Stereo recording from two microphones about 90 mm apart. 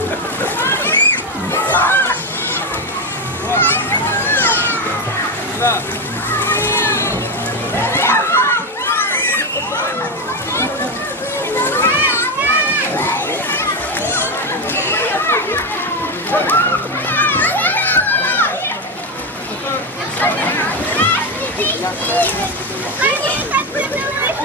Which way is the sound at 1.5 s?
20° left (ahead or behind).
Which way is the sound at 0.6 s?
25° left (ahead or behind).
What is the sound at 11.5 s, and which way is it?
Children playing, 25° left (ahead or behind).